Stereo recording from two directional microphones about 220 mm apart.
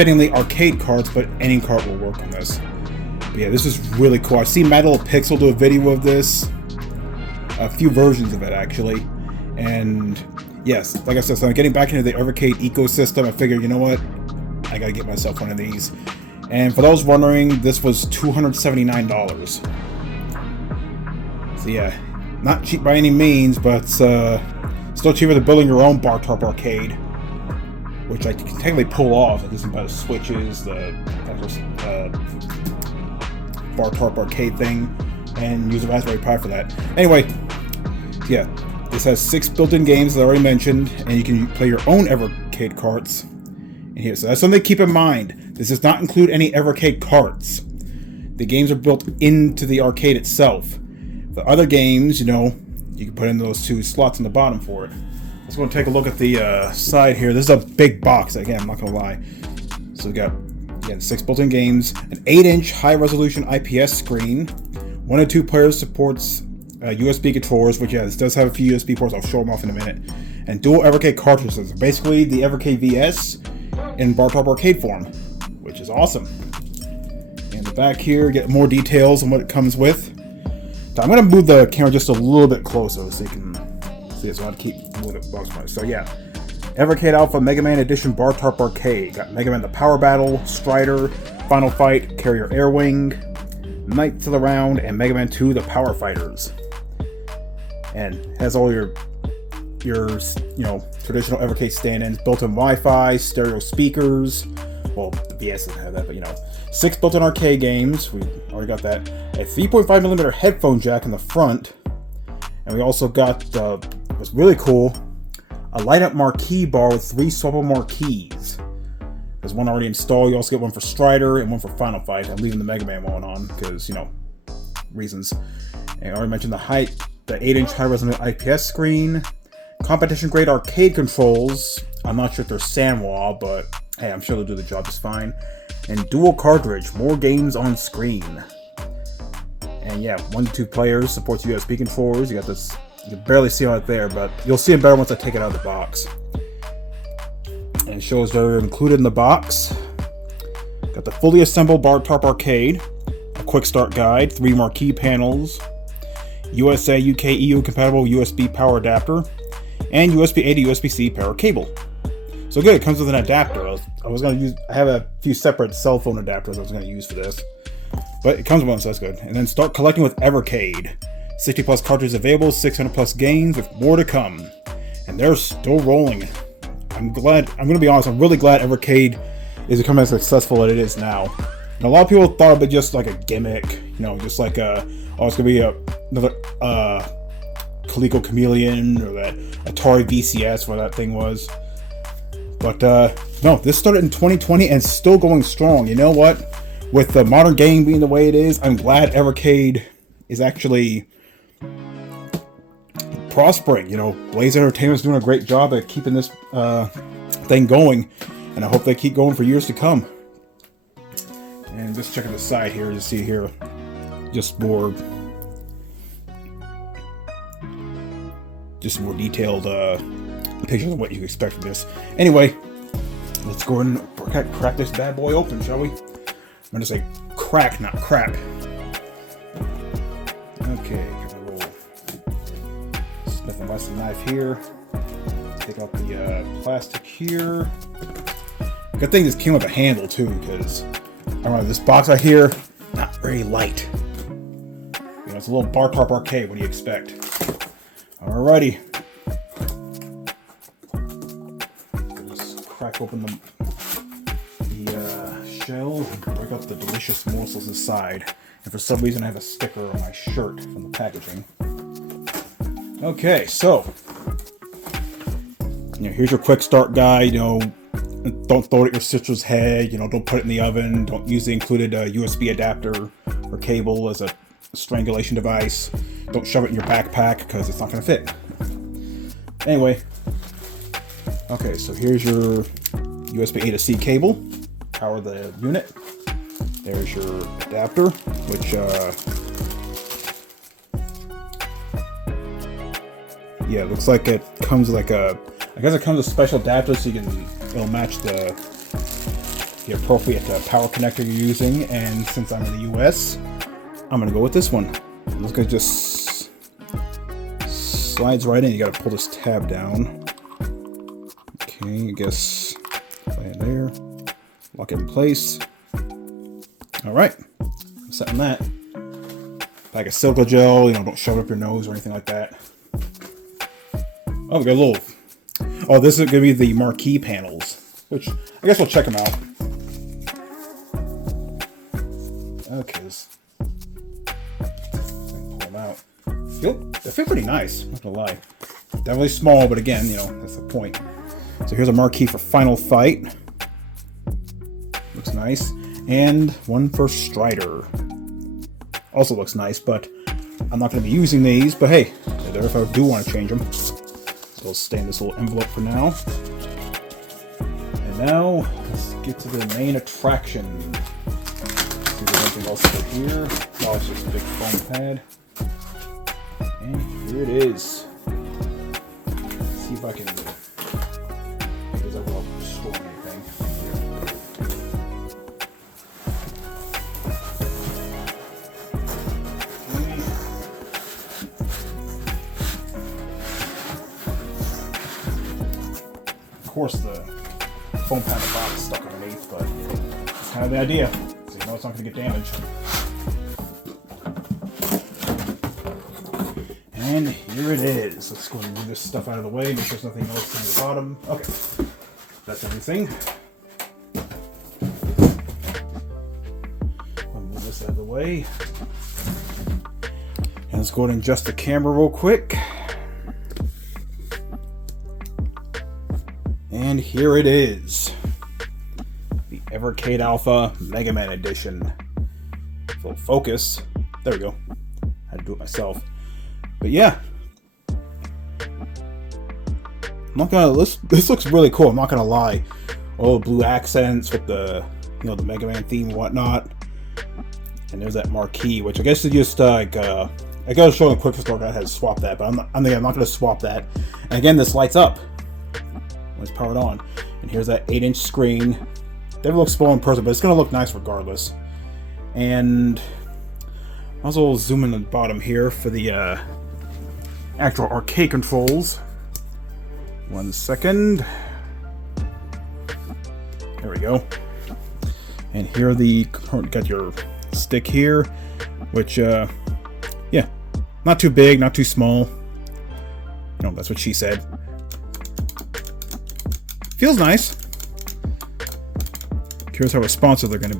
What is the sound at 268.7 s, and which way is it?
Speech, 40° right (ahead or behind).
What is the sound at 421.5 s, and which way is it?
Music, 15° right (ahead or behind).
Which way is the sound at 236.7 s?
40° right (ahead or behind).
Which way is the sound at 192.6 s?
35° right (ahead or behind).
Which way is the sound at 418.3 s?
Centre (ahead or behind).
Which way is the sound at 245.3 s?
40° right (ahead or behind).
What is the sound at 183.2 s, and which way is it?
Speech, 25° right (ahead or behind).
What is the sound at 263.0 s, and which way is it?
Speech, 35° right (ahead or behind).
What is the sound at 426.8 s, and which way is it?
Speech, 35° right (ahead or behind).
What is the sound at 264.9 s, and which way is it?
Music, centre (ahead or behind).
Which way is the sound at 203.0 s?
40° right (ahead or behind).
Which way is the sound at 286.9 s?
35° right (ahead or behind).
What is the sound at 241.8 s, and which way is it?
Speech, 40° right (ahead or behind).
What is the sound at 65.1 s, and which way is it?
Speech, 45° right (ahead or behind).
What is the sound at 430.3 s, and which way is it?
Speech, 30° right (ahead or behind).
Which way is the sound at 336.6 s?
40° right (ahead or behind).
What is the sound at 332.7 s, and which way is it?
Music, 35° right (ahead or behind).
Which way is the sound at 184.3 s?
35° right (ahead or behind).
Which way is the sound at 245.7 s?
40° right (ahead or behind).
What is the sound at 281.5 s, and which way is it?
Speech, 40° right (ahead or behind).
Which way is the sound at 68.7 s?
40° right (ahead or behind).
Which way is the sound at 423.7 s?
Centre (ahead or behind).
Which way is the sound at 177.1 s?
35° right (ahead or behind).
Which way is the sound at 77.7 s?
40° right (ahead or behind).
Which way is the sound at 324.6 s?
35° right (ahead or behind).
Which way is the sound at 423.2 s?
25° right (ahead or behind).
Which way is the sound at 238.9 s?
40° right (ahead or behind).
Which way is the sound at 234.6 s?
Centre (ahead or behind).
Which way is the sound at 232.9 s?
Centre (ahead or behind).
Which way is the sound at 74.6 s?
40° right (ahead or behind).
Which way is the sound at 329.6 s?
Centre (ahead or behind).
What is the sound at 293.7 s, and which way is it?
A man's voice, 35° right (ahead or behind).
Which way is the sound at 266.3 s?
30° right (ahead or behind).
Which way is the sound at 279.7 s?
35° right (ahead or behind).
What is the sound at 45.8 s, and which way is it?
Speech, 40° right (ahead or behind).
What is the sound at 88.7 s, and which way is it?
Speech, 15° right (ahead or behind).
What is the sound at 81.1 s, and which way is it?
Speech, 30° right (ahead or behind).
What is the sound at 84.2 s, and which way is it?
Speech, 25° right (ahead or behind).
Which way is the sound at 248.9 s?
Centre (ahead or behind).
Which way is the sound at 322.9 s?
Centre (ahead or behind).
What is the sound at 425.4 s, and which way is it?
Speech, 15° right (ahead or behind).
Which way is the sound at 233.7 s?
35° right (ahead or behind).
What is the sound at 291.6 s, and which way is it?
Music, centre (ahead or behind).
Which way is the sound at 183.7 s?
25° right (ahead or behind).